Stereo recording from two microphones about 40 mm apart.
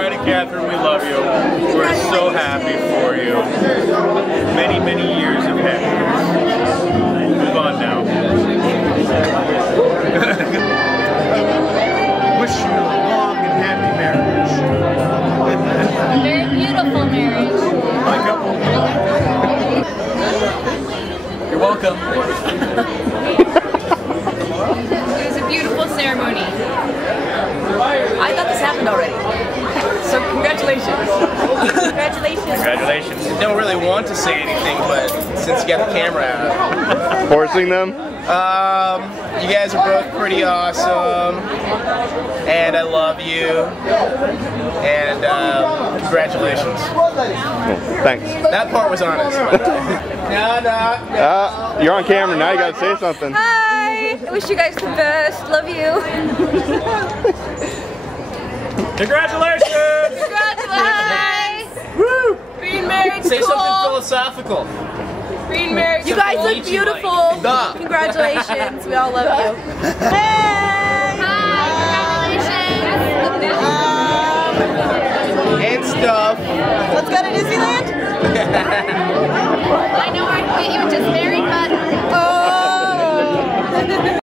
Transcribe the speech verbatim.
Alrighty, Catherine, we love you. We're so happy for you. Many, many years of happiness. Move on now. Wish you a long and happy marriage. A very beautiful marriage. Like a... You're welcome. It was a beautiful ceremony. I thought this happened already. So congratulations. Congratulations. Congratulations. I don't really want to say anything, but since you got the camera out. Forcing them? Um, you guys are both pretty awesome. And I love you. And uh, congratulations. Oh, thanks. That part was honest. no, no, no. Uh, you're on camera now, you gotta say something. Hi! I wish you guys the best. Love you. Congratulations! Congratulations! Woo! Being married, say cool. Something philosophical. Being married, you guys look beautiful. Like. Congratulations! We all love you. Hey! Hi! Congratulations! Um, and stuff. Let's go to Disneyland. I know I can get you just married, but oh.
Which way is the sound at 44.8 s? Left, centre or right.
Centre.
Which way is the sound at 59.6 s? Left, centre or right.
Centre.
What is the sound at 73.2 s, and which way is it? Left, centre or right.
Chatter, centre.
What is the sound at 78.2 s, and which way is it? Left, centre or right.
Speech, centre.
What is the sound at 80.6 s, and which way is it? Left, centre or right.
Chatter, centre.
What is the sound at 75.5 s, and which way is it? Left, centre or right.
Speech, centre.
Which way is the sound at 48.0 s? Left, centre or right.
Left.